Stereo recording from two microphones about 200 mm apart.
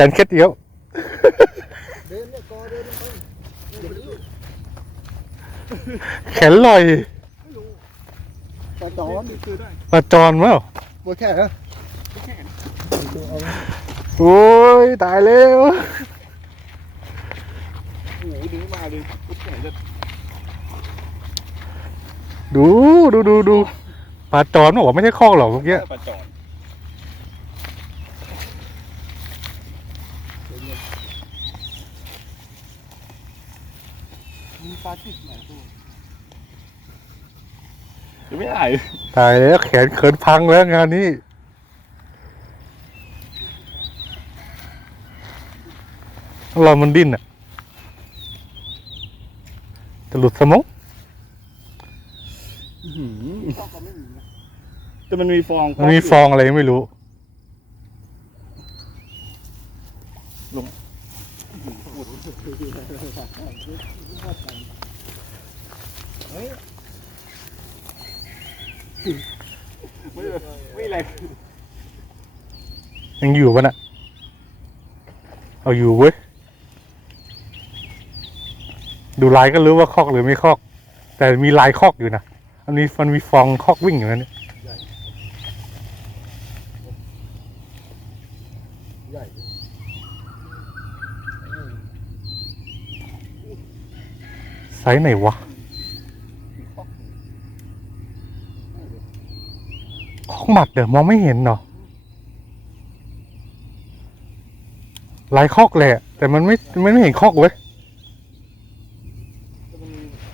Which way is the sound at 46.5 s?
5° right (ahead or behind).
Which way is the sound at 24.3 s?
5° right (ahead or behind).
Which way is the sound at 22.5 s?
15° right (ahead or behind).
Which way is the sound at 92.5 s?
65° right (ahead or behind).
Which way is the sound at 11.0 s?
55° right (ahead or behind).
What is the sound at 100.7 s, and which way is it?
Speech, 10° right (ahead or behind).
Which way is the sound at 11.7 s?
20° right (ahead or behind).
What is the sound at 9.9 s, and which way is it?
Speech, centre (ahead or behind).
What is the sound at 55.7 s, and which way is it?
Speech, centre (ahead or behind).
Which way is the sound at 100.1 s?
10° right (ahead or behind).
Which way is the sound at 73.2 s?
10° right (ahead or behind).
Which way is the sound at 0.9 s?
15° left (ahead or behind).